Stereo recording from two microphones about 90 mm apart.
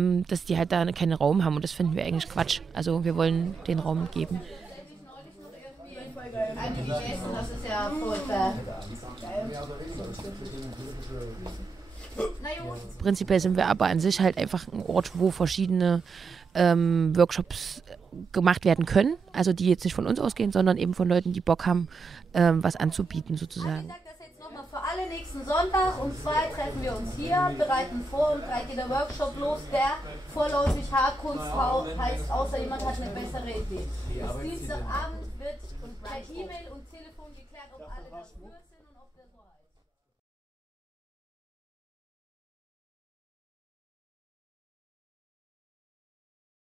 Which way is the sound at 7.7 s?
15° left (ahead or behind).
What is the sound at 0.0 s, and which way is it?
Speech, centre (ahead or behind).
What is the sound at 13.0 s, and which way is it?
Speech, centre (ahead or behind).